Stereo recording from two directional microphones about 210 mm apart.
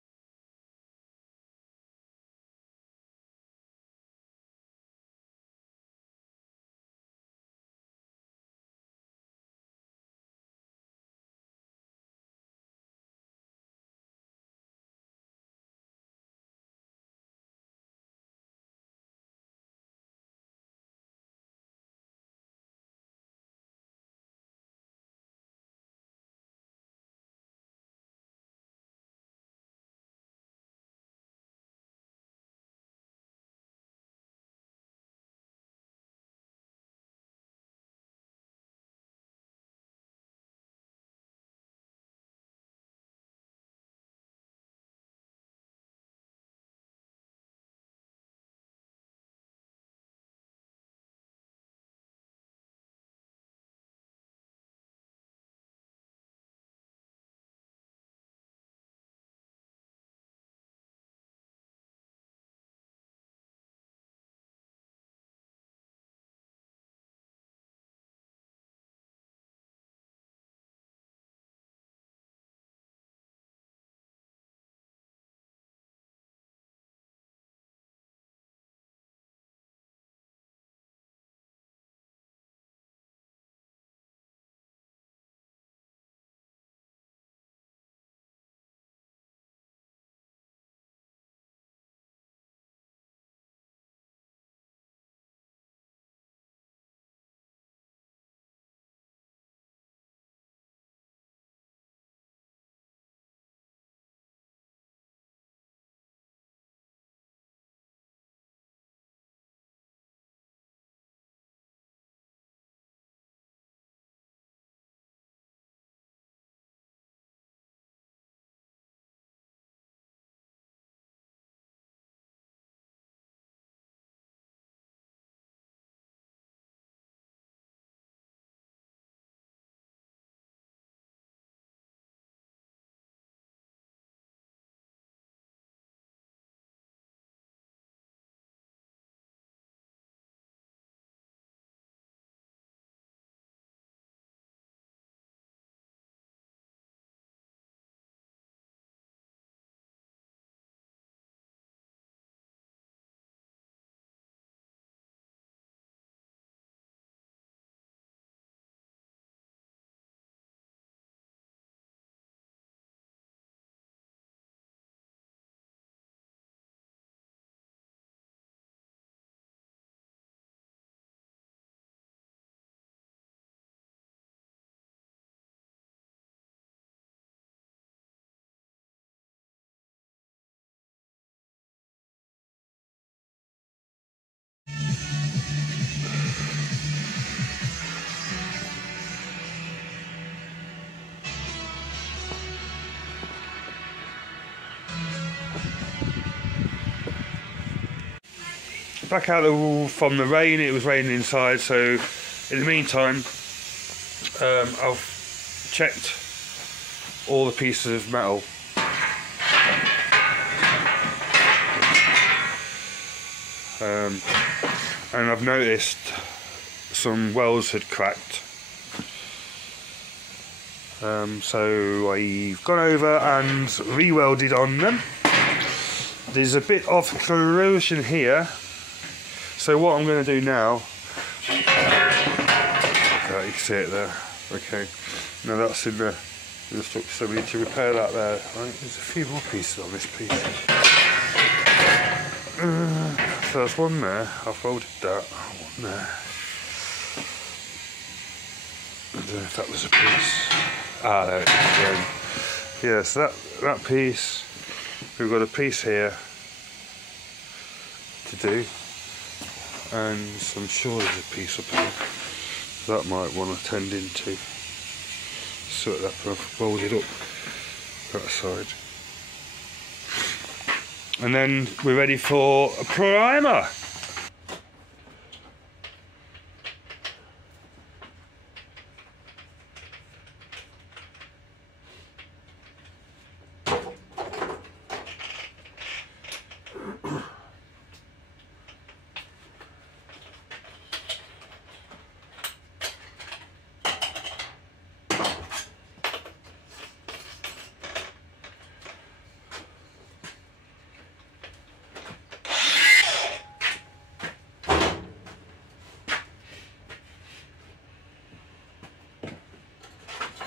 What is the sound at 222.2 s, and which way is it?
Speech, 15° left (ahead or behind).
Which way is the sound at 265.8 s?
5° right (ahead or behind).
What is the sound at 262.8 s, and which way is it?
Speech, 10° right (ahead or behind).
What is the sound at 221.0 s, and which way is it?
Speech, centre (ahead or behind).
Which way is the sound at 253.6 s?
Centre (ahead or behind).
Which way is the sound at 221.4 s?
10° left (ahead or behind).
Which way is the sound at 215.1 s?
10° left (ahead or behind).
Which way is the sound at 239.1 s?
15° left (ahead or behind).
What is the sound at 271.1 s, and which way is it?
Speech, 5° left (ahead or behind).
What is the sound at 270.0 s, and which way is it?
Hiss, 15° left (ahead or behind).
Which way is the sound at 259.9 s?
10° left (ahead or behind).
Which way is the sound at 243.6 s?
Centre (ahead or behind).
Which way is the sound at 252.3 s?
15° left (ahead or behind).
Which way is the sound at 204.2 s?
5° right (ahead or behind).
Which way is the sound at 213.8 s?
15° right (ahead or behind).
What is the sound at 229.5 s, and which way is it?
Speech, 5° right (ahead or behind).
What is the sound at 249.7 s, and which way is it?
Speech, 5° left (ahead or behind).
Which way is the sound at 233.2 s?
5° left (ahead or behind).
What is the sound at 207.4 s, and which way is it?
Speech, 10° left (ahead or behind).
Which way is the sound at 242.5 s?
10° left (ahead or behind).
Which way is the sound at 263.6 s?
Centre (ahead or behind).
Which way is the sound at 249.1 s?
5° left (ahead or behind).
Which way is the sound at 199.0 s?
Centre (ahead or behind).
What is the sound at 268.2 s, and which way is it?
Speech, 5° left (ahead or behind).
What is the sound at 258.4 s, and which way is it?
Speech, 10° left (ahead or behind).